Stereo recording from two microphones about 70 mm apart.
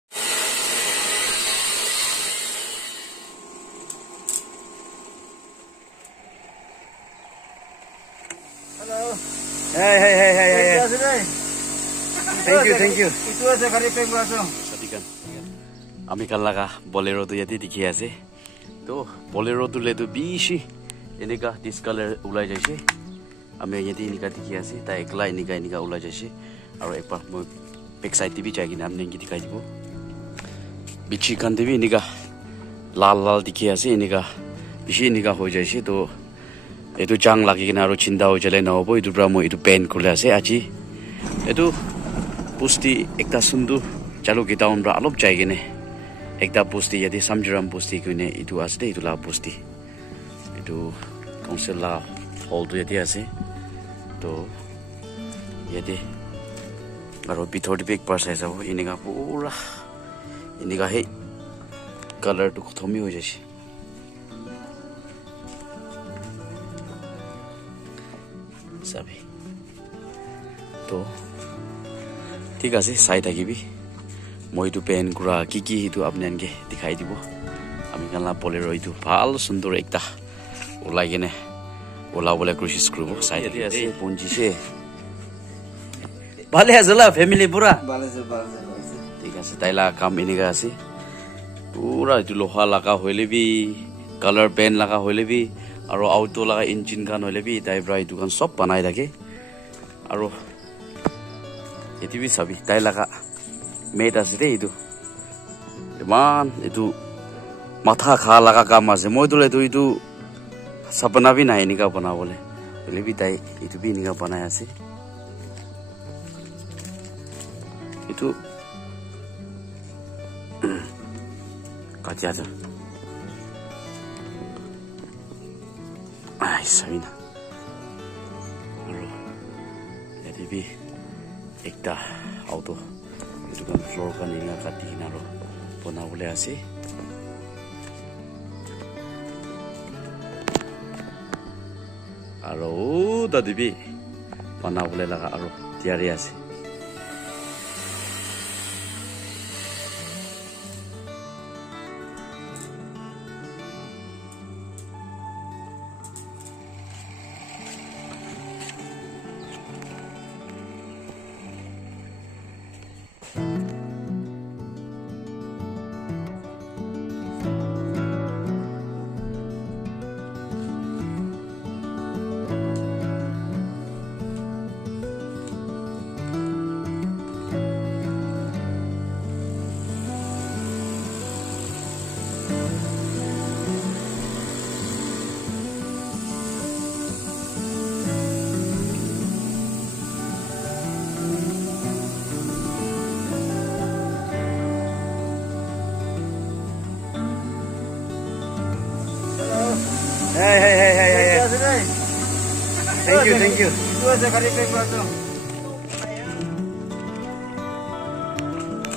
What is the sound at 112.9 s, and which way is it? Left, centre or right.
A man's voice, left.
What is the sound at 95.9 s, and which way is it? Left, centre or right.
Speech, centre.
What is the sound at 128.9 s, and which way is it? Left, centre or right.
Music, centre.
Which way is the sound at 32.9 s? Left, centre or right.
Centre.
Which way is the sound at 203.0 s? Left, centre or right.
Left.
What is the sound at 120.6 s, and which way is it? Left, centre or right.
Music, centre.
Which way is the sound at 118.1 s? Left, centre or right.
Left.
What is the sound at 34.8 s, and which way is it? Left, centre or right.
Speech, left.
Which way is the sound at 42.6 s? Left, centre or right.
Left.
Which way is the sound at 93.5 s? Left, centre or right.
Left.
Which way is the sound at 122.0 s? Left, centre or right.
Left.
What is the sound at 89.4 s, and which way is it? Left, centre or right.
Speech, left.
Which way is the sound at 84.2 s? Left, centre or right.
Left.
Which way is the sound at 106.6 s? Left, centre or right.
Left.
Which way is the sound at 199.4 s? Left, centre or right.
Centre.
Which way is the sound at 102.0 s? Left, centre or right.
Left.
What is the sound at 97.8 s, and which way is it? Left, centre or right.
Speech, left.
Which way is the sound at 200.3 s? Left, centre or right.
Left.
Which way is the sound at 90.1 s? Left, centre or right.
Left.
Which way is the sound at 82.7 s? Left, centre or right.
Left.